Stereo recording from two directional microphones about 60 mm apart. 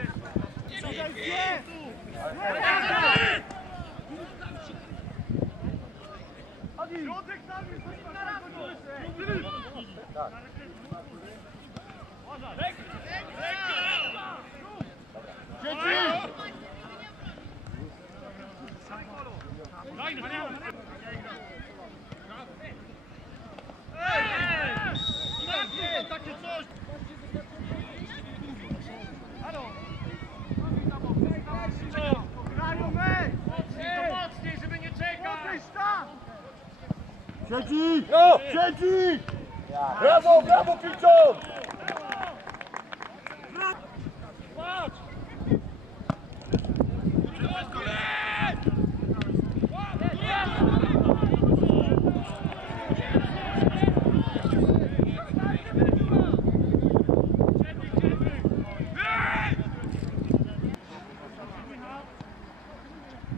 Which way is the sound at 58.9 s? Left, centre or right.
Centre.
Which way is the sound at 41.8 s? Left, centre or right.
Right.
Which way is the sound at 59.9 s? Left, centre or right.
Centre.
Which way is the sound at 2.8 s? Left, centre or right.
Centre.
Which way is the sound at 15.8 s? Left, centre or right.
Centre.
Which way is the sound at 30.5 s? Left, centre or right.
Left.